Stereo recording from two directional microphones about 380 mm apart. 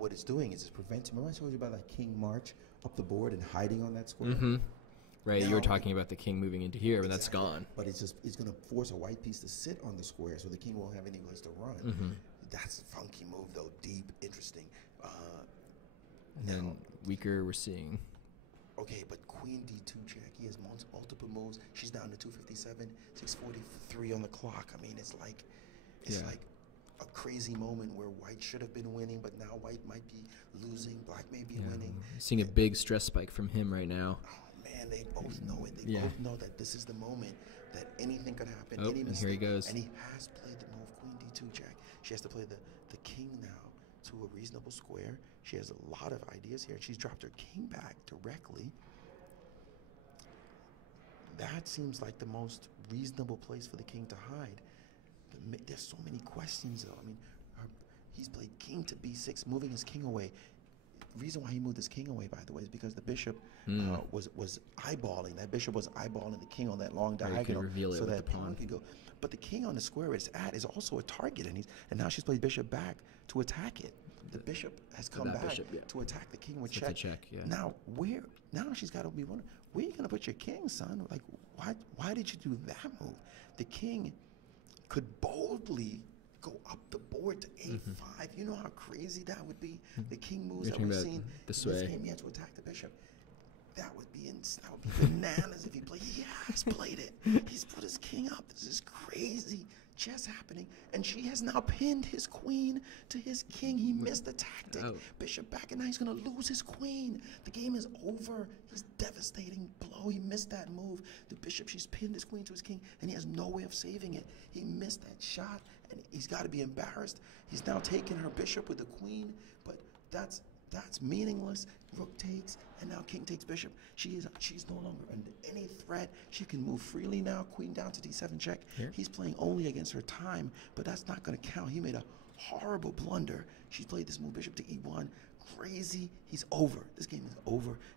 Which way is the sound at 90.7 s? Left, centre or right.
Left.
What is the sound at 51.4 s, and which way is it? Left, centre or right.
Speech, right.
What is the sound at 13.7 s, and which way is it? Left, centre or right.
Speech, right.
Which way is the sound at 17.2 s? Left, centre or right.
Left.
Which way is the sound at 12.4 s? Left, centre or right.
Right.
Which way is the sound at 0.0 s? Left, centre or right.
Right.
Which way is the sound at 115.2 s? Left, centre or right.
Right.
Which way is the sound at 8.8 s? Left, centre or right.
Right.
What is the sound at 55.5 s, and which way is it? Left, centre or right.
Speech, right.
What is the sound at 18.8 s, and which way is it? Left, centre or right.
Speech, right.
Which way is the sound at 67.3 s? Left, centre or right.
Left.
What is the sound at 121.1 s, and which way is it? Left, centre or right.
Speech, right.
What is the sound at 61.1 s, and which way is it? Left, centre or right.
Speech, right.